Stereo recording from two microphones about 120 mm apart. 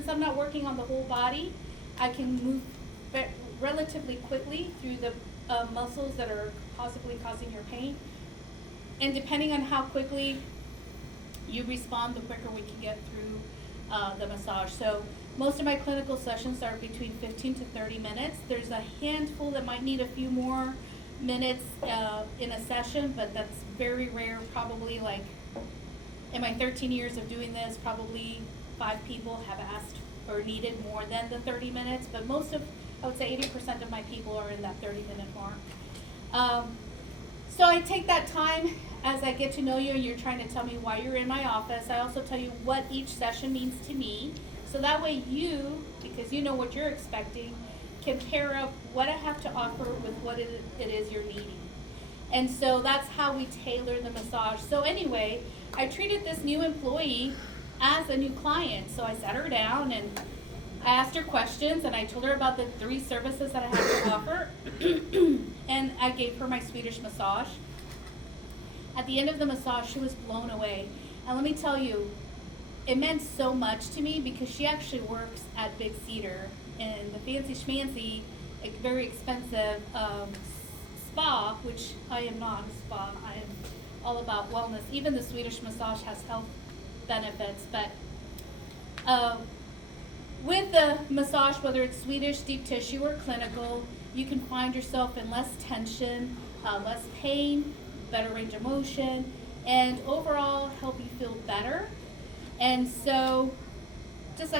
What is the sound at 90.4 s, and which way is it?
A woman's voice, 60° right (ahead or behind).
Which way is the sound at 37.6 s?
70° right (ahead or behind).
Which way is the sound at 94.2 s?
60° right (ahead or behind).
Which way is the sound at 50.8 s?
60° right (ahead or behind).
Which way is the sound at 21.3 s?
60° right (ahead or behind).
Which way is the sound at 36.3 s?
60° right (ahead or behind).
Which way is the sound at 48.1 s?
55° right (ahead or behind).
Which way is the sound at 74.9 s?
50° right (ahead or behind).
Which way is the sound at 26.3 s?
60° right (ahead or behind).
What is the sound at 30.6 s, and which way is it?
A woman's voice, 60° right (ahead or behind).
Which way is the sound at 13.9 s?
55° right (ahead or behind).